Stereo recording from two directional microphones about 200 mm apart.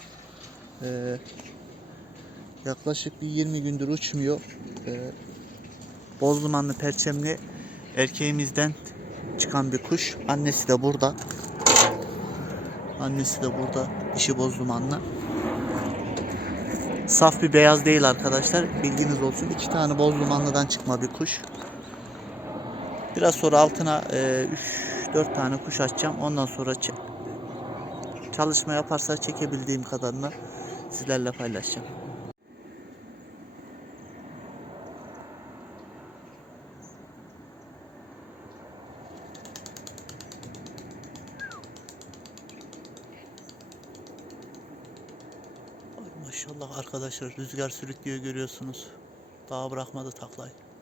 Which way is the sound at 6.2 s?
10° right (ahead or behind).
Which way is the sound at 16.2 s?
50° right (ahead or behind).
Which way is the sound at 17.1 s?
10° right (ahead or behind).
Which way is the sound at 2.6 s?
25° right (ahead or behind).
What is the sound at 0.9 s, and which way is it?
Speech, 25° right (ahead or behind).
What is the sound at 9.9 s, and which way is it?
Speech, centre (ahead or behind).